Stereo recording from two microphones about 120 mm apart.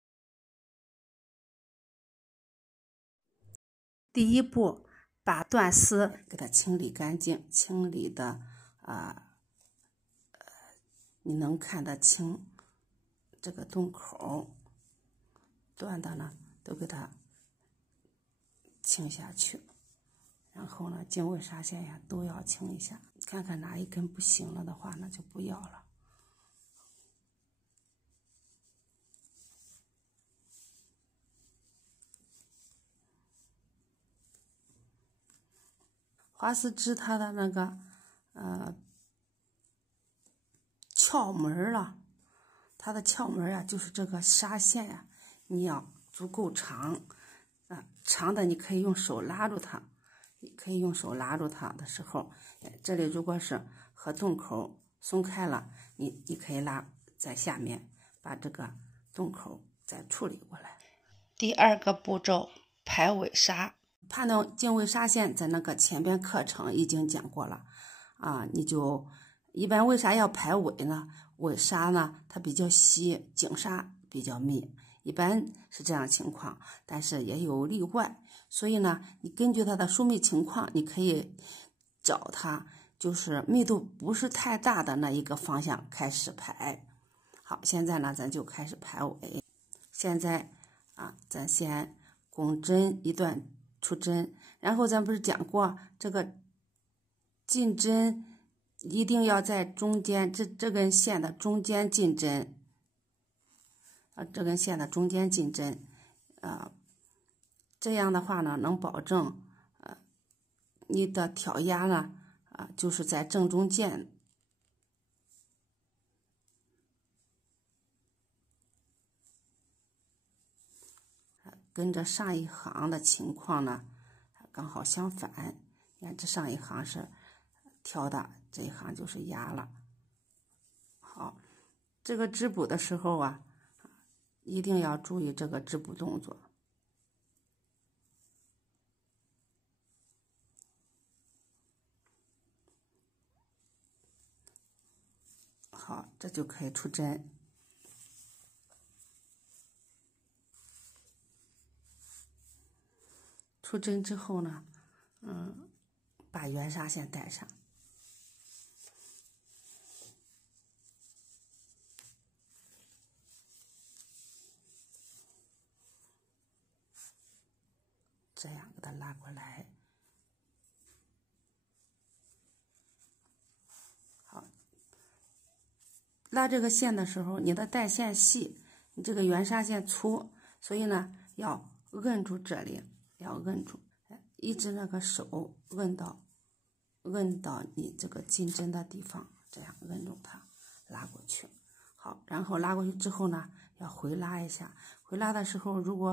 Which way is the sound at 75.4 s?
15° right (ahead or behind).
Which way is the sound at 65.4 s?
30° right (ahead or behind).